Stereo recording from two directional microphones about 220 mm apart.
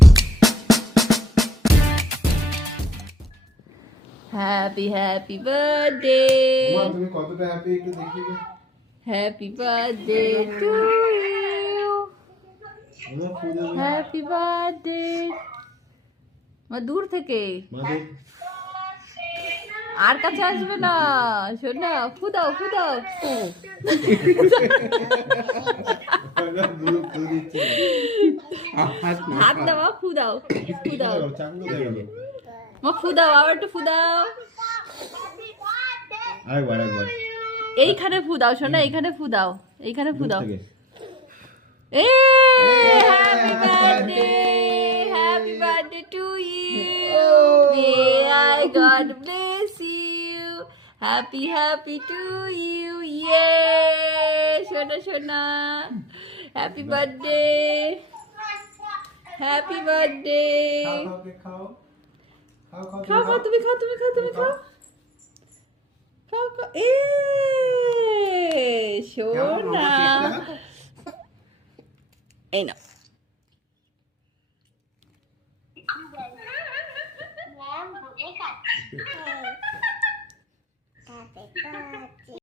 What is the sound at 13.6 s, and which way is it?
Child singing, 15° right (ahead or behind).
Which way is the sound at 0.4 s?
Centre (ahead or behind).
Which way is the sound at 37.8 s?
30° right (ahead or behind).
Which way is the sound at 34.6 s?
15° right (ahead or behind).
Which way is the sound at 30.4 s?
45° right (ahead or behind).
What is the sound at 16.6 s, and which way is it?
Child singing, 15° right (ahead or behind).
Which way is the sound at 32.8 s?
30° right (ahead or behind).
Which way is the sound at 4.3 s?
20° right (ahead or behind).